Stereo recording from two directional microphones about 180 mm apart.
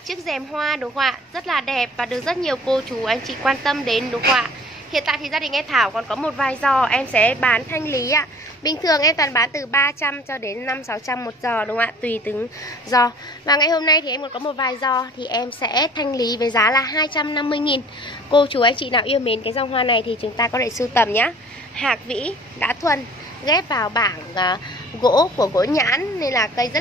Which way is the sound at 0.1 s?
Centre (ahead or behind).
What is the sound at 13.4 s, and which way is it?
A woman's voice, 25° left (ahead or behind).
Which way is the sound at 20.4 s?
15° left (ahead or behind).